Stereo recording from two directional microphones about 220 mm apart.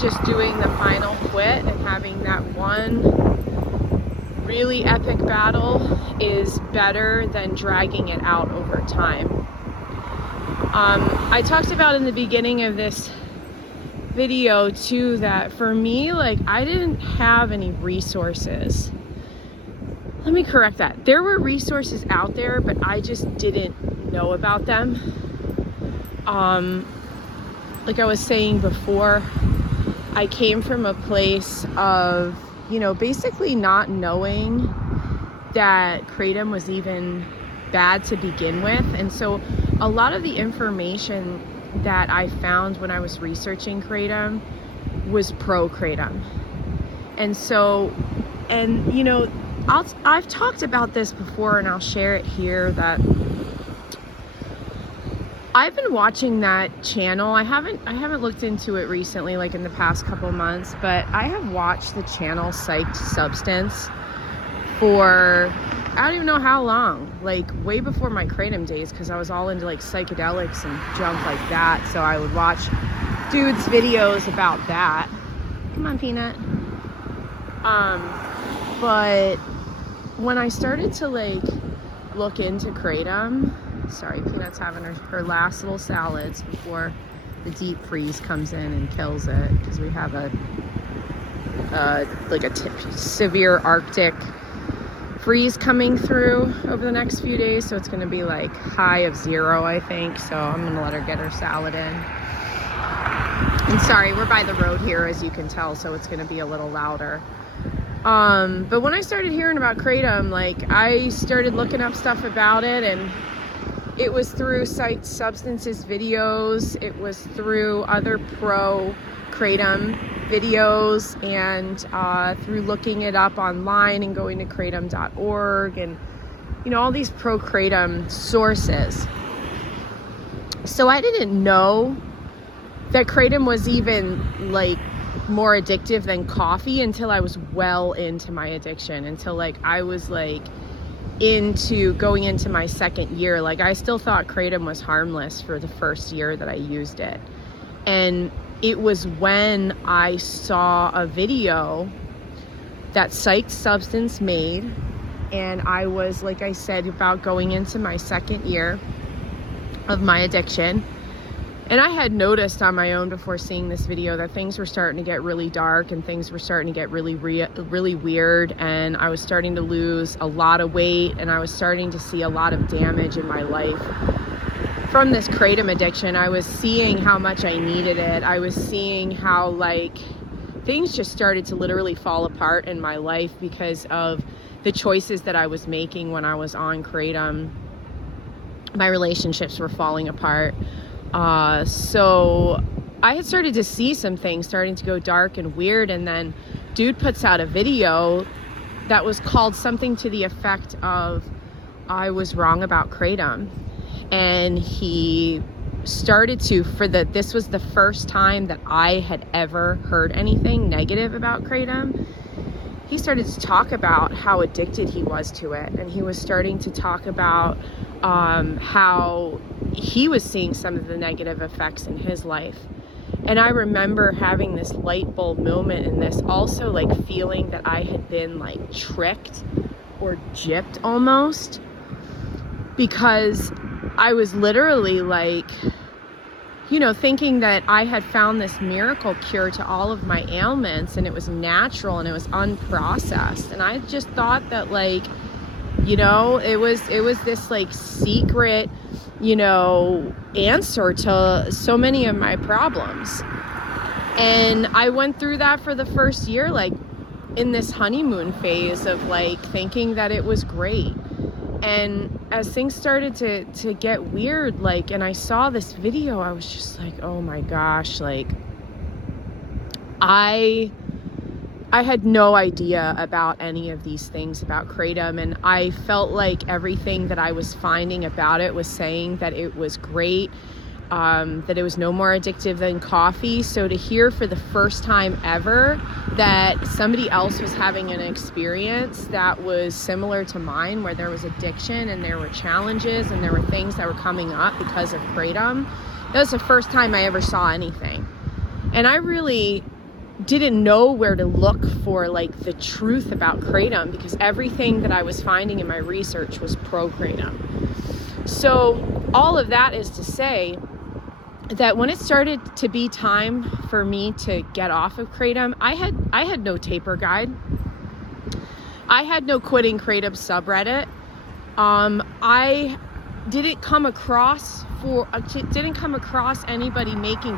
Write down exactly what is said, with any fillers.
Just doing the final quit and having that one really epic battle is better than dragging it out over time. Um, I talked about in the beginning of this video too that for me, like, I didn't have any resources. Let me correct that. There were resources out there, but I just didn't know about them. Um, like I was saying before, I came from a place of, you know, basically not knowing that kratom was even bad to begin with. And so a lot of the information that I found when I was researching kratom was pro kratom. And so, and you know, I'll, I've talked about this before and I'll share it here, that I've been watching that channel. I haven't, I haven't looked into it recently, like in the past couple months, but I have watched the channel Psyched Substance for, I don't even know how long, like way before my kratom days, because I was all into like psychedelics and junk like that. So I would watch dudes' videos about that. Come on, Peanut. Um, but when I started to like look into kratom, sorry, Peanut's having her, her last little salads before the deep freeze comes in and kills it, because we have a, uh, like a t- severe Arctic freeze coming through over the next few days, so it's going to be like high of zero, I think. So I'm going to let her get her salad in. And sorry, we're by the road here, as you can tell, so it's going to be a little louder. Um, but when I started hearing about kratom, like I started looking up stuff about it, and it was through Psyched Substances videos, it was through other pro kratom videos, and uh, through looking it up online and going to kratom dot org and, you know, all these pro kratom sources. So I didn't know that kratom was even like more addictive than coffee until I was well into my addiction, until like I was like into going into my second year. Like I still thought kratom was harmless for the first year that I used it. And it was when I saw a video that Psyched Substance made, and I was, like I said, about going into my second year of my addiction. And I had noticed on my own before seeing this video that things were starting to get really dark and things were starting to get really, re- really weird. And I was starting to lose a lot of weight, and I was starting to see a lot of damage in my life from this kratom addiction. I was seeing how much I needed it. I was seeing how like things just started to literally fall apart in my life because of the choices that I was making when I was on Kratom. My relationships were falling apart. Uh, so I had started to see some things starting to go dark and weird. And then dude puts out a video that was called something to the effect of, I was wrong about Kratom. And he started to, for the, this was the first time that I had ever heard anything negative about Kratom. He started to talk about how addicted he was to it. And he was starting to talk about um, how he was seeing some of the negative effects in his life. And I remember having this light bulb moment in this, also like feeling that I had been like tricked or gypped almost, because I was literally like, you know, thinking that I had found this miracle cure to all of my ailments, and it was natural and it was unprocessed. And I just thought that, like, you know, it was, it was this like secret, you know, answer to so many of my problems. And I went through that for the first year, like in this honeymoon phase of like thinking that it was great. And as things started to, to get weird, like, and I saw this video, I was just like, oh my gosh, like, I, I had no idea about any of these things about Kratom. And I felt like everything that I was finding about it was saying that it was great, um, that it was no more addictive than coffee. So to hear for the first time ever that somebody else was having an experience that was similar to mine, where there was addiction and there were challenges and there were things that were coming up because of Kratom, that was the first time I ever saw anything. And I really didn't know where to look for like the truth about Kratom, because everything that I was finding in my research was pro Kratom. So all of that is to say that when it started to be time for me to get off of Kratom, I had I had no taper guide. I had no quitting Kratom subreddit. Um, I didn't come across for uh, didn't come across anybody making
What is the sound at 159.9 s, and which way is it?
Speech, 20° left (ahead or behind).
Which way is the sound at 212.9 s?
20° left (ahead or behind).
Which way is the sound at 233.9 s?
20° left (ahead or behind).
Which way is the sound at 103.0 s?
Centre (ahead or behind).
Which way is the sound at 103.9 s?
15° left (ahead or behind).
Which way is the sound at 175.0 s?
20° left (ahead or behind).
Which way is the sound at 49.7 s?
20° left (ahead or behind).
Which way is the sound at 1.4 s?
25° left (ahead or behind).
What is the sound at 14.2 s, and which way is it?
Speech, 25° left (ahead or behind).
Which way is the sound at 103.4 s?
20° right (ahead or behind).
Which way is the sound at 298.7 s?
25° left (ahead or behind).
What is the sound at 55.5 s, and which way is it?
Speech, 20° left (ahead or behind).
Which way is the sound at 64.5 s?
35° right (ahead or behind).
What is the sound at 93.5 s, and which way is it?
Speech, 15° left (ahead or behind).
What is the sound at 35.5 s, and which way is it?
Speech, 20° left (ahead or behind).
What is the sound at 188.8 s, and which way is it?
Speech, 20° left (ahead or behind).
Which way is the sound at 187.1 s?
25° left (ahead or behind).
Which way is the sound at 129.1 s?
30° right (ahead or behind).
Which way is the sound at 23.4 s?
20° left (ahead or behind).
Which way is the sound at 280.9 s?
25° left (ahead or behind).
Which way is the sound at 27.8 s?
25° left (ahead or behind).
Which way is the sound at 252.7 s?
Centre (ahead or behind).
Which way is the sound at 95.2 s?
20° left (ahead or behind).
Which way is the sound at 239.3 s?
20° left (ahead or behind).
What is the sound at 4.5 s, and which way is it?
Speech, 25° left (ahead or behind).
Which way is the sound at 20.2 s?
25° left (ahead or behind).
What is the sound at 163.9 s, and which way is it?
Speech, 20° left (ahead or behind).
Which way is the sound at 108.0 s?
15° left (ahead or behind).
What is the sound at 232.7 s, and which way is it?
Speech, 20° left (ahead or behind).